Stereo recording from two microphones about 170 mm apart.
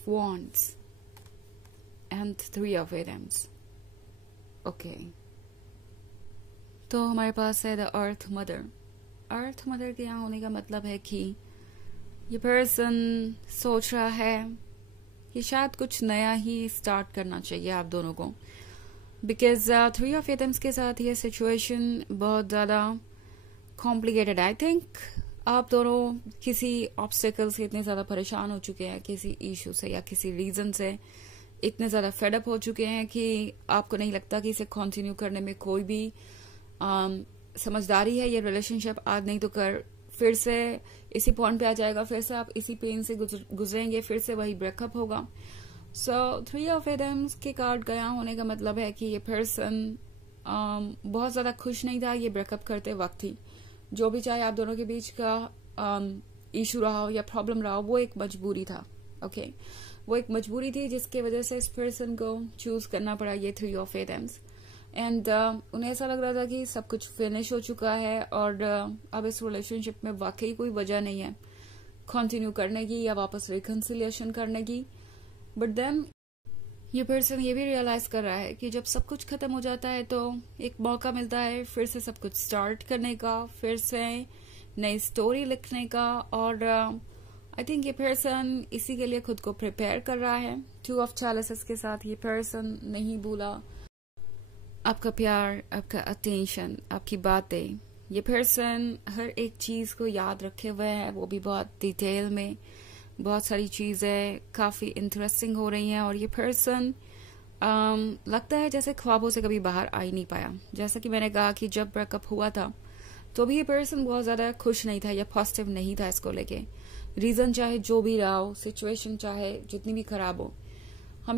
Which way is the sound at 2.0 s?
45° right (ahead or behind).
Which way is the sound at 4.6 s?
20° right (ahead or behind).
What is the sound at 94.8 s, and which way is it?
A woman's voice, 50° right (ahead or behind).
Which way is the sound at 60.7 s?
35° right (ahead or behind).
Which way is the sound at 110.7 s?
35° right (ahead or behind).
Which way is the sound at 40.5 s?
40° right (ahead or behind).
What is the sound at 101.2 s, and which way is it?
A woman's voice, 30° right (ahead or behind).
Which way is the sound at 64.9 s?
35° right (ahead or behind).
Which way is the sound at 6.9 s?
55° right (ahead or behind).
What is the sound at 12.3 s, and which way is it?
Speech, 55° right (ahead or behind).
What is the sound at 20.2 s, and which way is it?
A woman's voice, 50° right (ahead or behind).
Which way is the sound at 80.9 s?
45° right (ahead or behind).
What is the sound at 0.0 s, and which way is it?
Speech, 50° right (ahead or behind).